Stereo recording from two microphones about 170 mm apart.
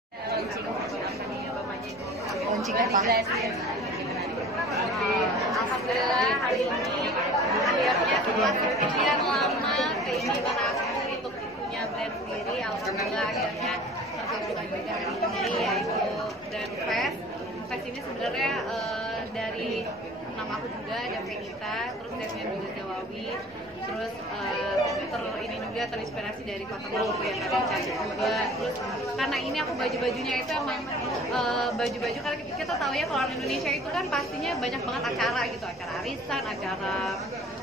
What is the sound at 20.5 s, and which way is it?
A woman's voice, centre (ahead or behind).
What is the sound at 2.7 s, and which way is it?
A woman's voice, 65° right (ahead or behind).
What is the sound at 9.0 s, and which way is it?
Speech, centre (ahead or behind).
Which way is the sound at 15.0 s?
Centre (ahead or behind).